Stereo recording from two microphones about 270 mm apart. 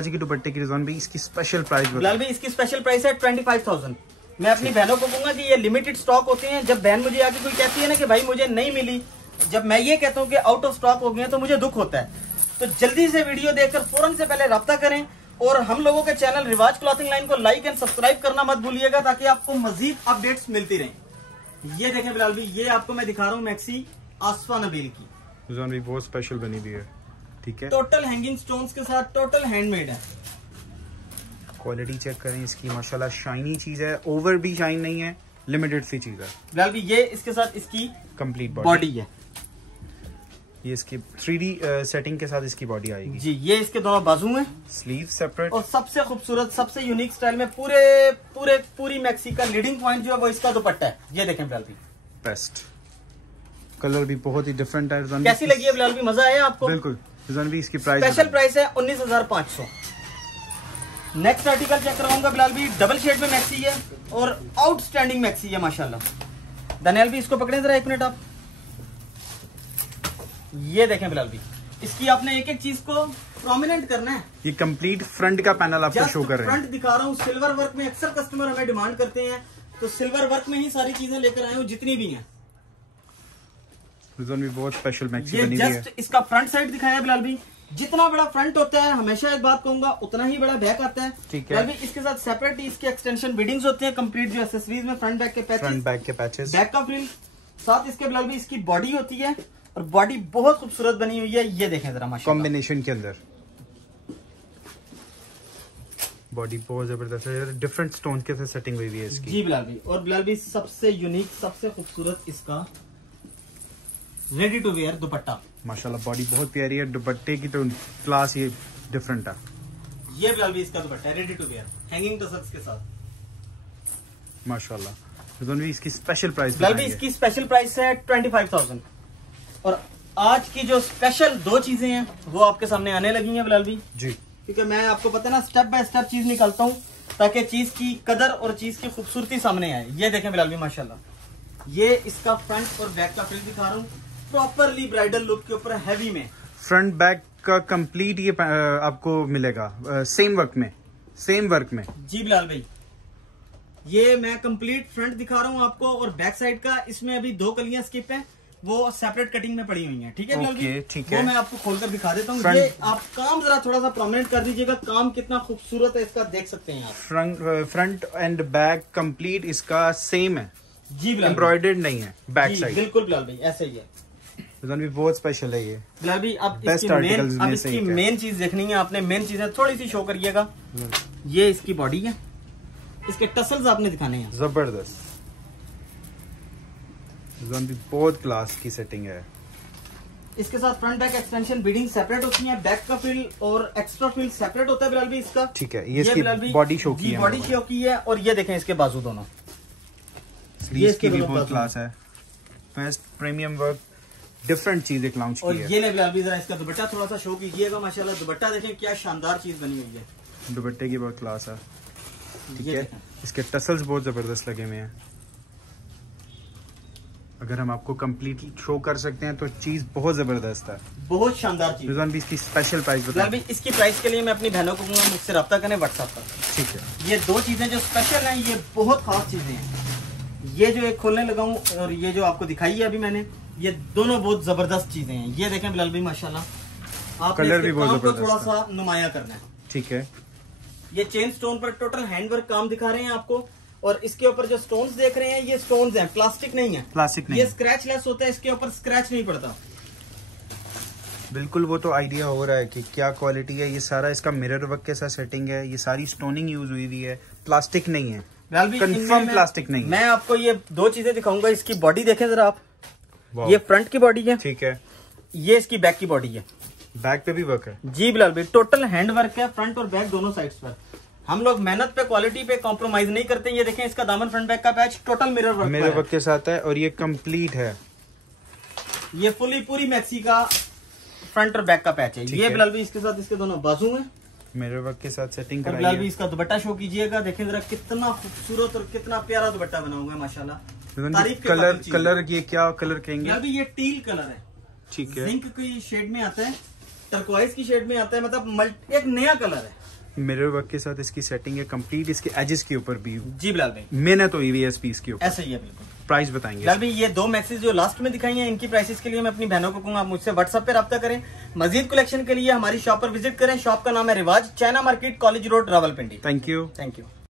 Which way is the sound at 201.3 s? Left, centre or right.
Centre.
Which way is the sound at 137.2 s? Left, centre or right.
Centre.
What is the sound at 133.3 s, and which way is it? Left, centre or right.
Speech, centre.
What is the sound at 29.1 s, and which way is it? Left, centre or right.
Speech, left.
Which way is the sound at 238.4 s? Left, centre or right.
Centre.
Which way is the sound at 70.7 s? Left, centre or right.
Centre.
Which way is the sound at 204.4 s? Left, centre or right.
Centre.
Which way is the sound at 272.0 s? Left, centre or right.
Centre.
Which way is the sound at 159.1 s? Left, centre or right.
Left.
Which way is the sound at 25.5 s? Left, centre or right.
Centre.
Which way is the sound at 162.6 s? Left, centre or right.
Centre.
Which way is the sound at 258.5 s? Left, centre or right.
Centre.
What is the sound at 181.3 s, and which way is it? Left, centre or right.
Speech, centre.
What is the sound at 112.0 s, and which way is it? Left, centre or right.
Speech, left.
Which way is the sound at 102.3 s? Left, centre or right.
Centre.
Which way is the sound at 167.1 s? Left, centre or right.
Centre.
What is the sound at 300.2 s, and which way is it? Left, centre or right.
A man's voice, centre.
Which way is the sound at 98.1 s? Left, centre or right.
Centre.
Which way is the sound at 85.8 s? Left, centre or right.
Centre.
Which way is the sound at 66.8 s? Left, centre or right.
Centre.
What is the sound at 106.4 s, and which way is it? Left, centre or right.
Speech, centre.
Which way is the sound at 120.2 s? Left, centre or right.
Centre.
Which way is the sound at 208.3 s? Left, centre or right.
Centre.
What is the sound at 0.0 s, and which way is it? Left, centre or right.
Speech, centre.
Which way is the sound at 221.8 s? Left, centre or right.
Centre.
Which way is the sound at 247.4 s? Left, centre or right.
Left.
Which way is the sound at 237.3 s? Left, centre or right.
Centre.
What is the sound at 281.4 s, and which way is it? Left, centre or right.
Speech, centre.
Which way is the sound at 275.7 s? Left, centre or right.
Centre.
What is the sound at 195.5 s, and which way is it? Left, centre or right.
Speech, centre.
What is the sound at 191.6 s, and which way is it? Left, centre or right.
Speech, centre.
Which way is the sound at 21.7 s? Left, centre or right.
Centre.